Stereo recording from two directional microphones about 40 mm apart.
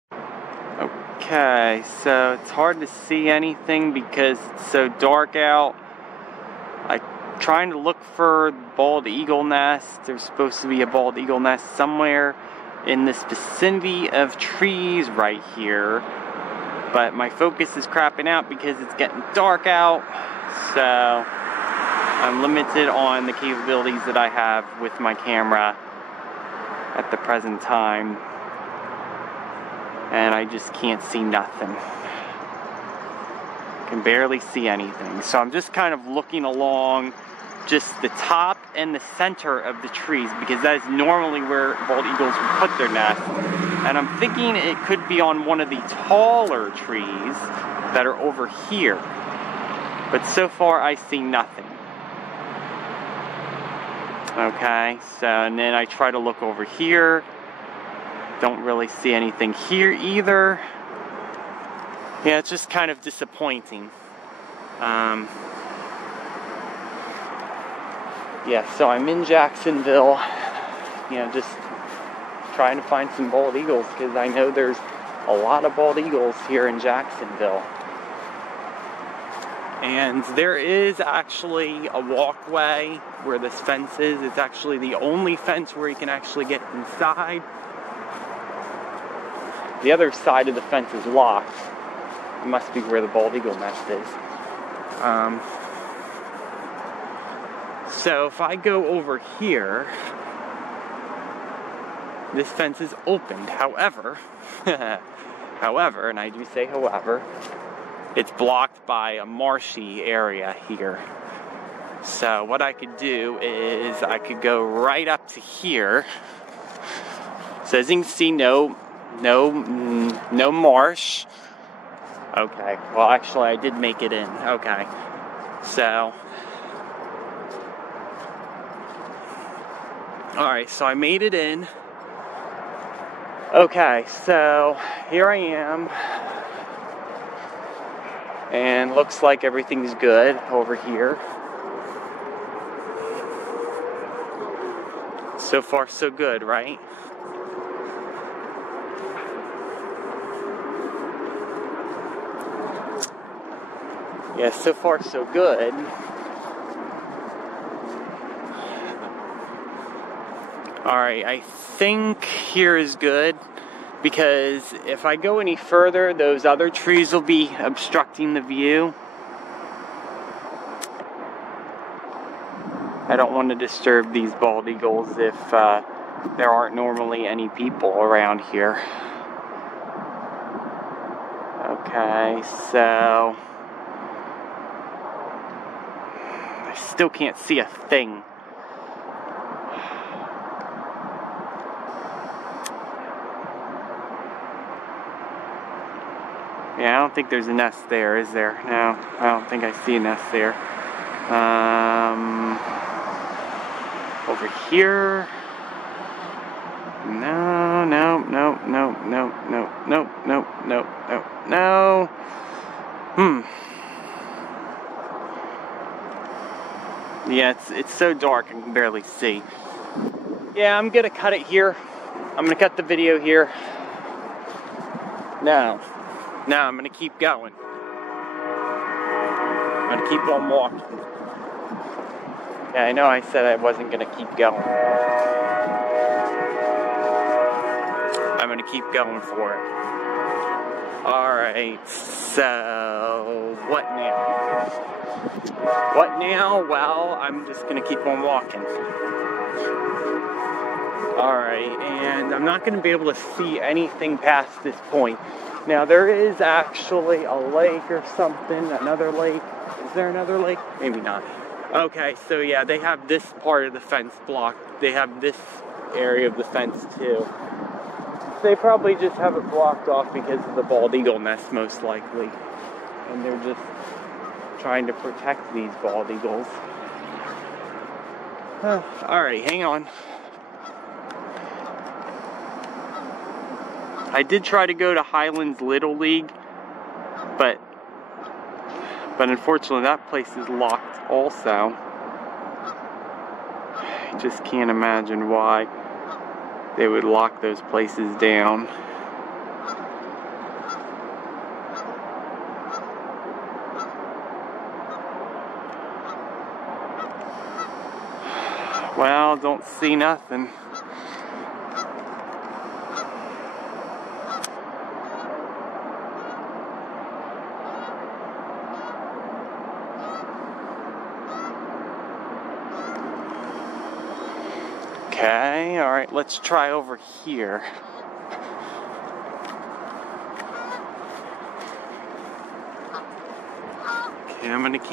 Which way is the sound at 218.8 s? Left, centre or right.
Right.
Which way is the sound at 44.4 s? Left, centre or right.
Right.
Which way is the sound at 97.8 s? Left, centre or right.
Right.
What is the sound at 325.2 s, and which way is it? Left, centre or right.
Speech, right.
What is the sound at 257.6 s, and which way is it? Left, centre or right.
Speech, right.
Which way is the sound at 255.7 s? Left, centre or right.
Right.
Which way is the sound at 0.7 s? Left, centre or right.
Right.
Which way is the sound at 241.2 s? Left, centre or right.
Right.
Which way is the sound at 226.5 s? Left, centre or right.
Right.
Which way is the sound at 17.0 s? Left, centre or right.
Right.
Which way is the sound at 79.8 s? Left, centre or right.
Right.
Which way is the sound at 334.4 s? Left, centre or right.
Right.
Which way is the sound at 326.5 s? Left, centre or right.
Right.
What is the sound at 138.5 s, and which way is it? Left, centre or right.
Speech, centre.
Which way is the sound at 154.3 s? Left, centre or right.
Right.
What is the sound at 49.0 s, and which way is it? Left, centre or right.
Vehicle, right.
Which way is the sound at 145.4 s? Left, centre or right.
Right.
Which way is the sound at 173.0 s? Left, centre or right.
Right.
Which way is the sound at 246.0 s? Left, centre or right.
Right.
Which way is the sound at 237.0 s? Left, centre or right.
Centre.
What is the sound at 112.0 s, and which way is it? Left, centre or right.
Speech, right.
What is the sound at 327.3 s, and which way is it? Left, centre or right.
Speech, right.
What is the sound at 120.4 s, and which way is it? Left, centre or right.
Speech, right.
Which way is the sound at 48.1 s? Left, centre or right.
Right.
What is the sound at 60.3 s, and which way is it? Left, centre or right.
Speech, right.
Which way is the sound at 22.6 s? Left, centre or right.
Right.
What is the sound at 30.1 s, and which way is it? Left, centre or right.
Speech, right.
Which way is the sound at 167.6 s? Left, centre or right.
Right.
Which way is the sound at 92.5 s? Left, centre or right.
Centre.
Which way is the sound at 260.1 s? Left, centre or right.
Right.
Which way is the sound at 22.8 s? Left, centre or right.
Centre.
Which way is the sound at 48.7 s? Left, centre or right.
Right.